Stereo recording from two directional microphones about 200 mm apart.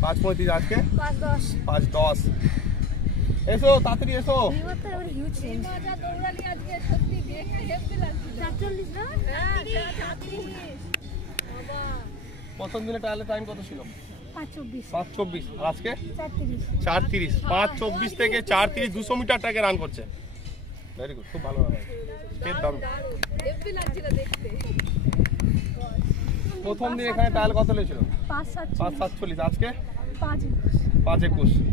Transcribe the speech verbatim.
পাঁচ পঁয়ত্রিশ আজকে পাঁচ দশ। এসো তাড়াতাড়ি এসো। প্রথম দিনে টায়ালে টাইম কত ছিল? পাঁচ চব্বিশ। আর আজকে চার তিরিশ। পাঁচ চব্বিশ থেকে চার তিরিশ দুশো মিটার টাকে রান করছে। ভেরি গুড, খুব ভালো রান। প্রথম দিন এখানে টায়াল কত লেছিল? পাঁচ সাতচল্লিশ। আজকে পাঁচ একুশ।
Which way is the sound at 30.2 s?
15° left (ahead or behind).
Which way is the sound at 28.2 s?
15° left (ahead or behind).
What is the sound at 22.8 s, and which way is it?
Speech, 55° left (ahead or behind).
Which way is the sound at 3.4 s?
15° left (ahead or behind).